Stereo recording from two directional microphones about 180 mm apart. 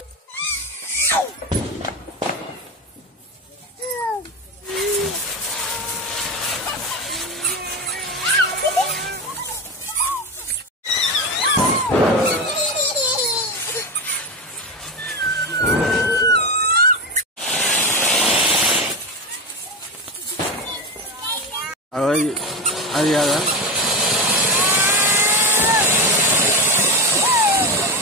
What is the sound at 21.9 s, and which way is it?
Speech, 5° left (ahead or behind).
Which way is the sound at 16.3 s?
65° right (ahead or behind).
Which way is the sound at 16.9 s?
40° right (ahead or behind).